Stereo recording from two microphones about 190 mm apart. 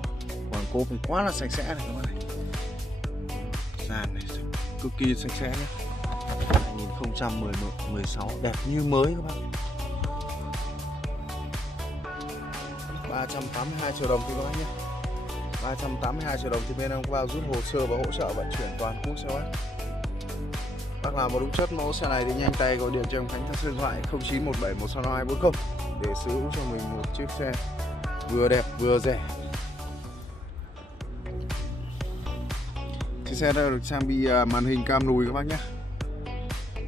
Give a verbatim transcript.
Quảng Cô cũng quá là sạch sẽ này các bạn này. Sàn này cực kỳ sạch sẽ nhé. hai nghìn không trăm mười sáu đẹp như mới các bạn. ba trăm tám mươi hai triệu đồng thì các bạn nhé. ba trăm tám mươi hai triệu đồng thì bên em có vào rút hồ sơ và hỗ trợ vận chuyển toàn quốc cho bác. Bác nào có đúng chất mẫu xe này thì nhanh tay gọi điện cho em Khánh theo số điện thoại không chín một bảy một sáu năm hai bốn không để sở hữu cho mình một chiếc xe vừa đẹp vừa rẻ. Chiếc xe đã được trang bị màn hình cam lùi các bác nhé.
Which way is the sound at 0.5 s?
Centre (ahead or behind).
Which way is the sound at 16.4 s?
15° left (ahead or behind).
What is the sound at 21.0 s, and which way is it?
Speech, 20° left (ahead or behind).